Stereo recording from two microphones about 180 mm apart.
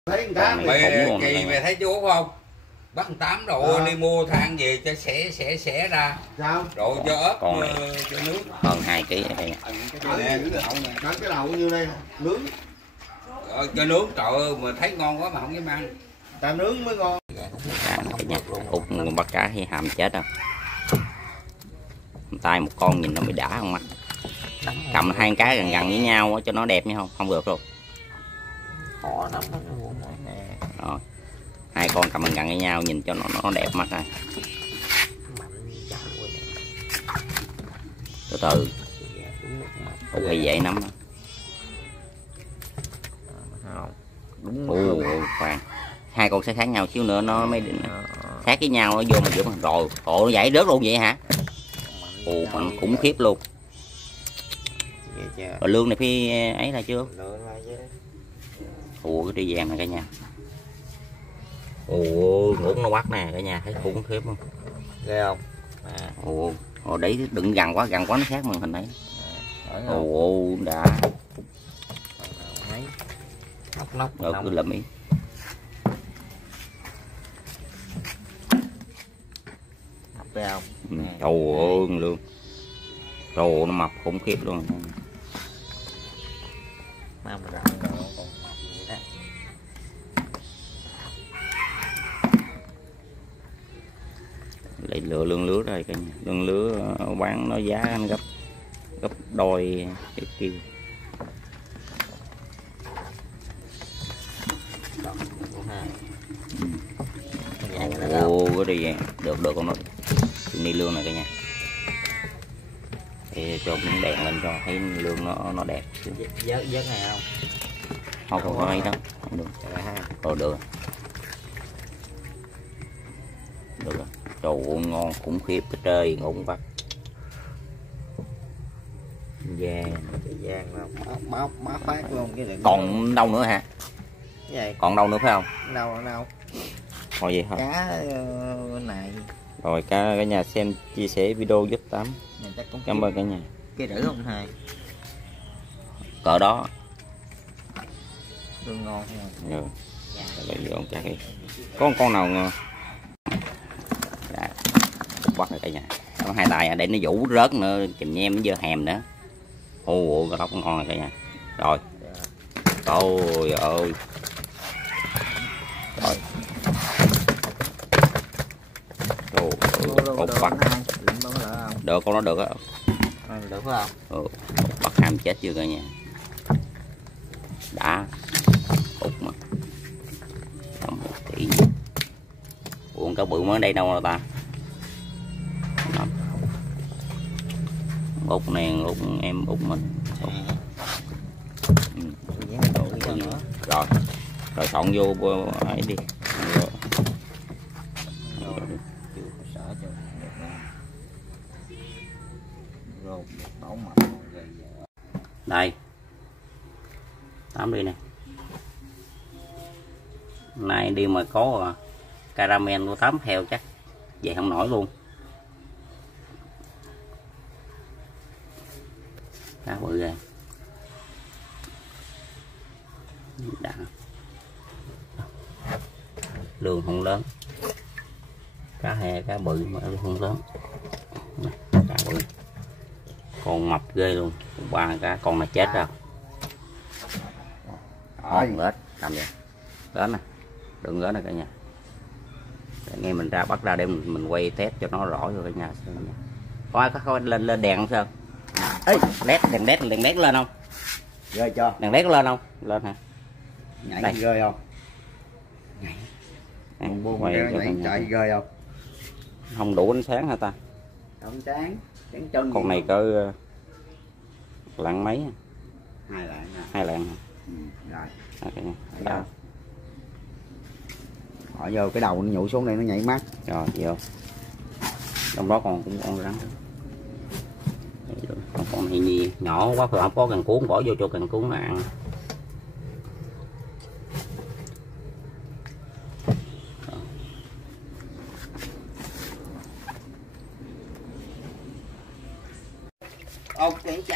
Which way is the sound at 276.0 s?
Centre (ahead or behind).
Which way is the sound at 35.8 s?
20° left (ahead or behind).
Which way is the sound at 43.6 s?
5° left (ahead or behind).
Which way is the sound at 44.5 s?
5° left (ahead or behind).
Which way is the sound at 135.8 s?
15° left (ahead or behind).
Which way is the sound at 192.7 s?
25° left (ahead or behind).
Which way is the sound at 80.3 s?
15° left (ahead or behind).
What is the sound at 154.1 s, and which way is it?
Speech, 5° right (ahead or behind).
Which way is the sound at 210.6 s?
10° right (ahead or behind).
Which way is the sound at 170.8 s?
10° right (ahead or behind).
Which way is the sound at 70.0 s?
5° left (ahead or behind).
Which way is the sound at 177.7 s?
Centre (ahead or behind).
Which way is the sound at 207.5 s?
10° right (ahead or behind).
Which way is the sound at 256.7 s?
10° right (ahead or behind).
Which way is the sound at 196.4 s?
5° left (ahead or behind).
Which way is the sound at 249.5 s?
30° right (ahead or behind).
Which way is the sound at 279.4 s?
10° right (ahead or behind).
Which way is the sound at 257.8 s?
55° left (ahead or behind).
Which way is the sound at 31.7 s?
Centre (ahead or behind).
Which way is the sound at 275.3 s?
15° right (ahead or behind).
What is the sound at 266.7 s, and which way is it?
Speech, 5° right (ahead or behind).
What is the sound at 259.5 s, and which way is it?
Speech, 10° right (ahead or behind).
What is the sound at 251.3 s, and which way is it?
Speech, 15° left (ahead or behind).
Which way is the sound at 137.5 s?
20° left (ahead or behind).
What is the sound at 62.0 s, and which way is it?
Speech, 5° left (ahead or behind).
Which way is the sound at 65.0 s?
5° left (ahead or behind).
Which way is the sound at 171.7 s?
5° left (ahead or behind).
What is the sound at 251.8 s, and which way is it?
Speech, 10° right (ahead or behind).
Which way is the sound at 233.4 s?
Centre (ahead or behind).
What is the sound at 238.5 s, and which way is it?
Speech, 15° right (ahead or behind).